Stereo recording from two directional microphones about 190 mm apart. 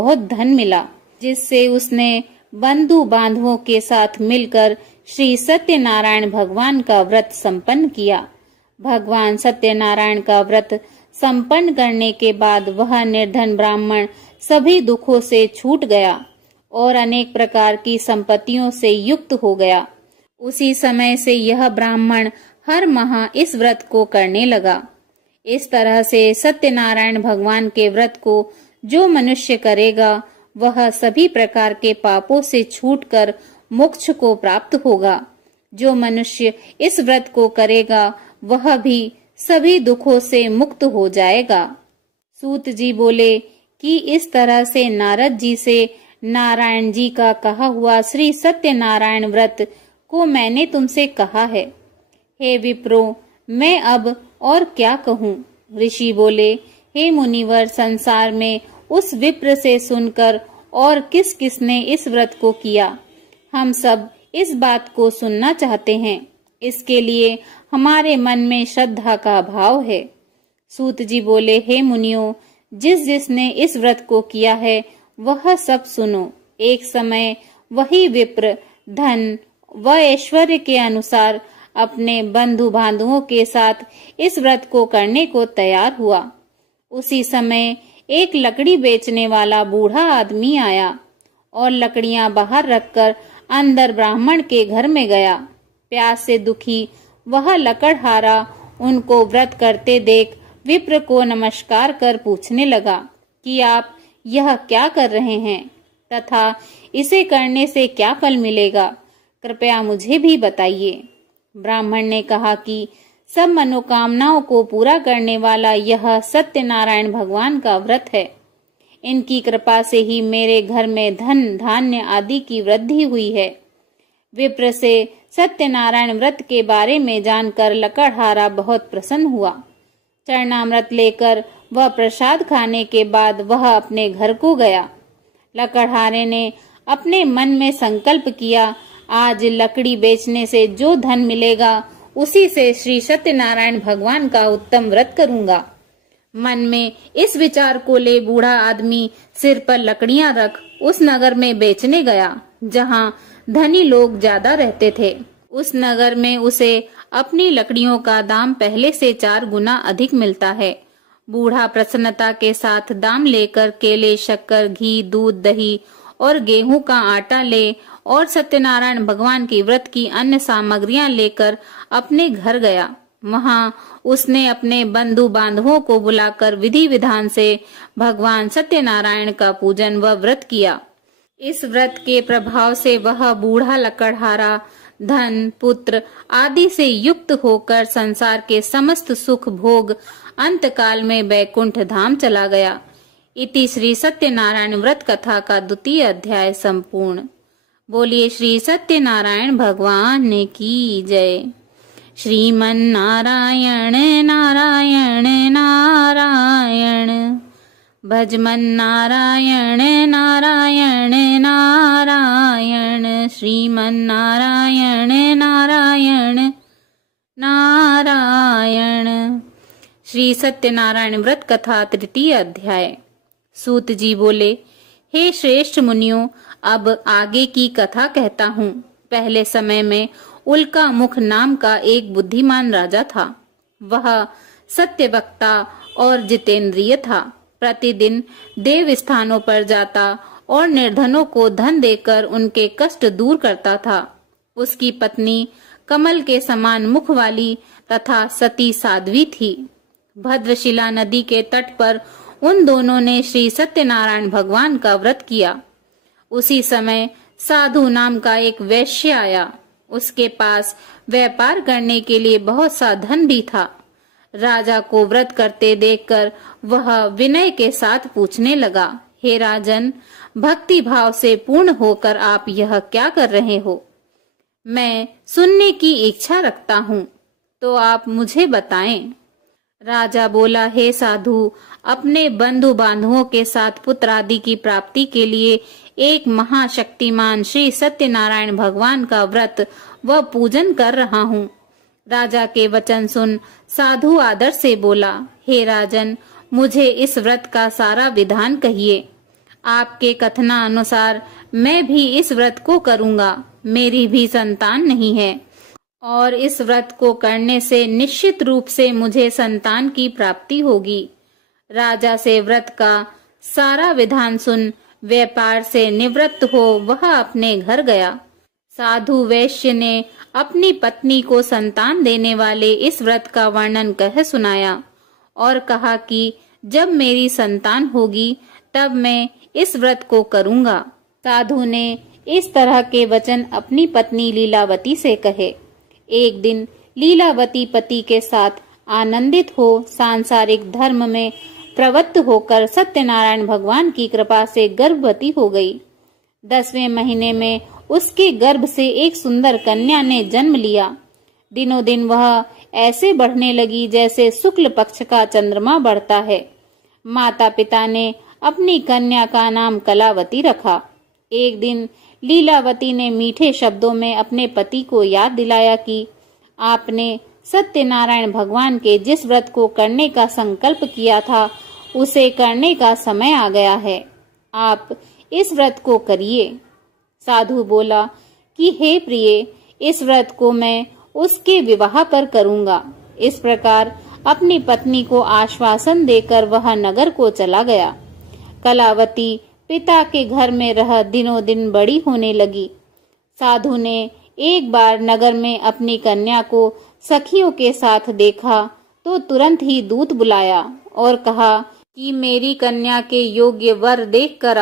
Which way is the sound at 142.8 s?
50° right (ahead or behind).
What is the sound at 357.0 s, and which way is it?
A woman's voice, 35° right (ahead or behind).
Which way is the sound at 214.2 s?
60° right (ahead or behind).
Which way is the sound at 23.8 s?
40° right (ahead or behind).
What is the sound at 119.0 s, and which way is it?
A woman's voice, 35° right (ahead or behind).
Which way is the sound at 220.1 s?
60° right (ahead or behind).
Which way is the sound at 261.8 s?
60° right (ahead or behind).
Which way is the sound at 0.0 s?
35° right (ahead or behind).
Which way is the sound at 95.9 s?
40° right (ahead or behind).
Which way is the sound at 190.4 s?
60° right (ahead or behind).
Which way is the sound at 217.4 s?
60° right (ahead or behind).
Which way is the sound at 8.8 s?
35° right (ahead or behind).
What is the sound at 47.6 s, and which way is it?
A woman's voice, 40° right (ahead or behind).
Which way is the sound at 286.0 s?
60° right (ahead or behind).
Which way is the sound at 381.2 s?
30° right (ahead or behind).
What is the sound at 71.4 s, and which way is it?
A woman's voice, 35° right (ahead or behind).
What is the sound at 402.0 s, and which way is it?
Speech, 15° right (ahead or behind).